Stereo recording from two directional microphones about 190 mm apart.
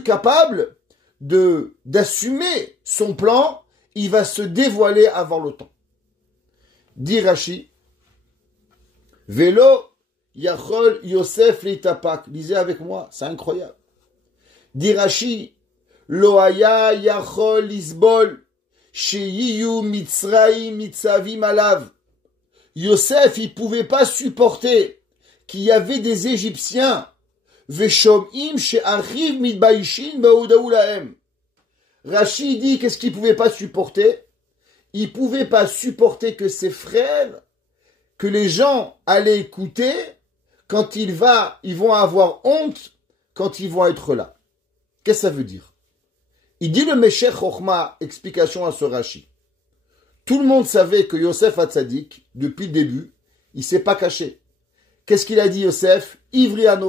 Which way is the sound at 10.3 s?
30° right (ahead or behind).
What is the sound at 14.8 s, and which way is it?
Speech, 25° right (ahead or behind).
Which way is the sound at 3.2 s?
15° right (ahead or behind).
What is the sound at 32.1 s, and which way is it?
Speech, 30° right (ahead or behind).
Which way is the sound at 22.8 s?
30° right (ahead or behind).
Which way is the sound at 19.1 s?
25° right (ahead or behind).